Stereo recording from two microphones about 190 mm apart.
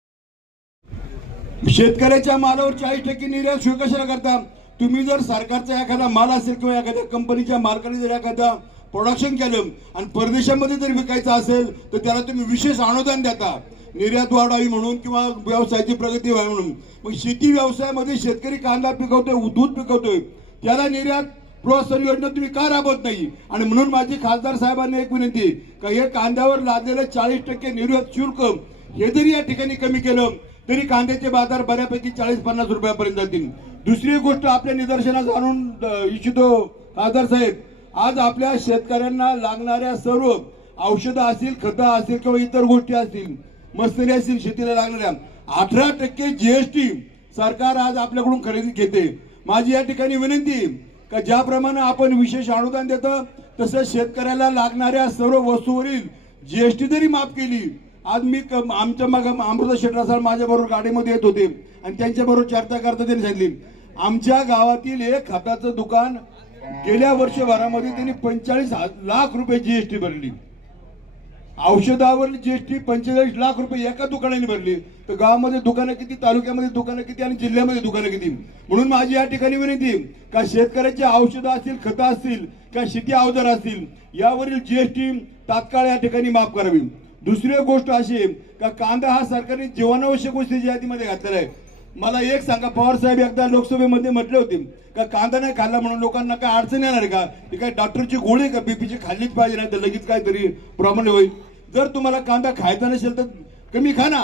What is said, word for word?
शेतकऱ्याच्या मालावर चाळीस टक्के निर्यात शुल्क कशाला करता? तुम्ही जर सरकारचा एखादा माल असेल किंवा एखाद्या कंपनीच्या मालकाने जर एखादा प्रोडक्शन केलं आणि परदेशामध्ये जर विकायचं असेल तर त्याला तुम्ही विशेष अनुदान देता, निर्यात वाढावी म्हणून किंवा व्यवसायाची प्रगती व्हावी म्हणून. मग शेती व्यवसायामध्ये शेतकरी कांदा पिकवतोय, दूध पिकवतोय, त्याला निर्यात प्रोत्साहन योजना तुम्ही का राबवत नाही? आणि म्हणून माझी खासदार साहेबांना एक विनंती का हे कांद्यावर लादलेलं चाळीस टक्के निर्यात शुल्क हे जरी या ठिकाणी कमी केलं तरी कांद्याचे बाजार बऱ्यापैकी चाळीस पन्नास रुपयापर्यंत जातील. दुसरी गोष्ट आपल्या निदर्शनास आणून इच्छितो खासदार साहेब, आज आपल्या शेतकऱ्यांना लागणाऱ्या सर्व औषधं असतील, खतं असतील किंवा इतर गोष्टी असतील, मशिनरी असतील, शेतीला लागणाऱ्या अठरा टक्के जीएसटी सरकार आज आपल्याकडून खरेदी घेते. माझी या ठिकाणी विनंती का ज्याप्रमाणे आपण विशेष अनुदान देतो तसं शेतकऱ्याला लागणाऱ्या सर्व वस्तूवरील जीएसटी जरी माफ केली. आज मी आमच्या मग अमृता शेट्टार माझ्या बरोबर गाडीमध्ये येत होते आणि त्यांच्या बरोबर चर्चा करता त्यांनी सांगितली आमच्या गावातील एक खताचं दुकान गेल्या वर्षभरामध्ये त्यांनी पंचेचाळीस लाख रुपये जीएसटी भरली. औषधावर जीएसटी पंचेचाळीस लाख रुपये एका दुकानाने भरली. तर गावामध्ये दुकानं किती, तालुक्यामध्ये दुकानं किती आणि जिल्ह्यामध्ये दुकानं किती? म्हणून माझी या ठिकाणी विनंती का शेतकऱ्याची औषधं असतील, खतं असतील किंवा शेती अवजार असतील यावरील जीएसटी तात्काळ या ठिकाणी माफ करावी. दुसरी गोष्ट अशी का कांदा हा सरकारने जीवनावश्यक वस्तूच्या यादीमध्ये घातलेला आहे. मला एक सांगा, पवार साहेब एकदा लोकसभेमध्ये म्हटले होते का कांदा नाही खाल्ला म्हणून लोकांना काय अडचण येणार का? ती काय डॉक्टरची गोळी का बीपीची खाल्लीच पाहिजे, नाही तर लगेच काहीतरी प्रॉब्लेम होईल. जर तुम्हाला कांदा खायचा नसेल तर कमी खा ना.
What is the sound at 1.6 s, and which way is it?
A man's voice, 35° left (ahead or behind).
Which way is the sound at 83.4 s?
40° left (ahead or behind).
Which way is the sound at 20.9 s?
30° left (ahead or behind).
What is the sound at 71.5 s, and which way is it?
A man's voice, 40° left (ahead or behind).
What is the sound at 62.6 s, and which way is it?
A man's voice, 40° left (ahead or behind).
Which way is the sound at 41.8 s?
35° left (ahead or behind).